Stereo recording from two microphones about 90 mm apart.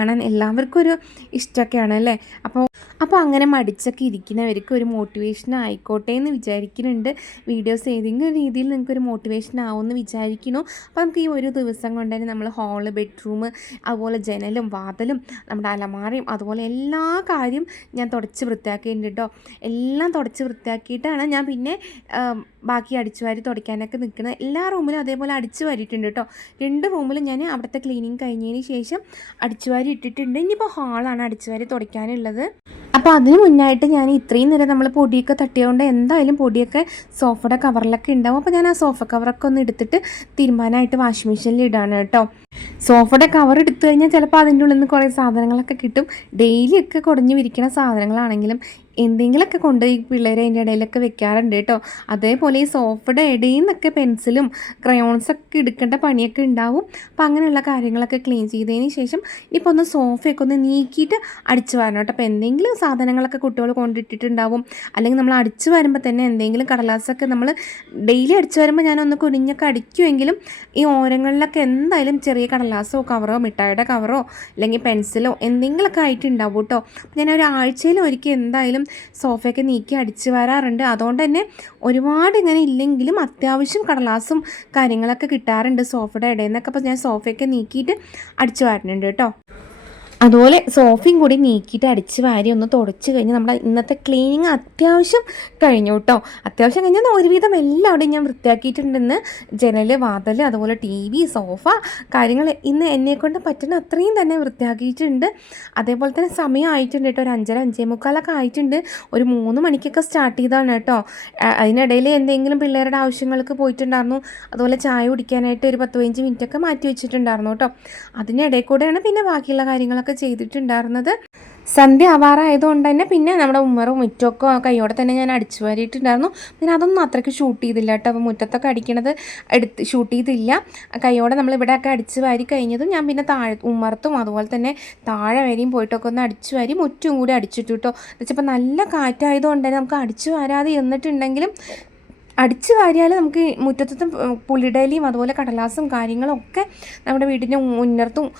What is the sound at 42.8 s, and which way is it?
A woman's voice, 50° left (ahead or behind).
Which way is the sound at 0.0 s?
35° left (ahead or behind).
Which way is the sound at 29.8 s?
35° left (ahead or behind).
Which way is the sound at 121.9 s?
10° left (ahead or behind).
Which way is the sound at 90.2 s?
50° left (ahead or behind).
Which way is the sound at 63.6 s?
35° left (ahead or behind).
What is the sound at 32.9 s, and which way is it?
A woman's voice, 55° left (ahead or behind).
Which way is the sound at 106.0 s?
40° left (ahead or behind).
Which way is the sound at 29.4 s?
55° left (ahead or behind).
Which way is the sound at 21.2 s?
30° left (ahead or behind).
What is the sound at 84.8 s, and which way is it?
A woman's voice, 35° left (ahead or behind).